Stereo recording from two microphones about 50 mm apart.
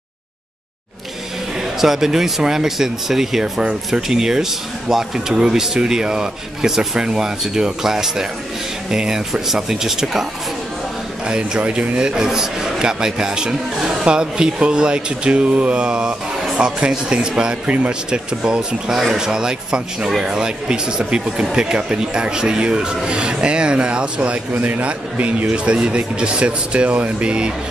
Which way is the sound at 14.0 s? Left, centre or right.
Centre.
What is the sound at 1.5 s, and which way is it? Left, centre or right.
Speech, centre.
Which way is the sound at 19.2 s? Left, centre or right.
Centre.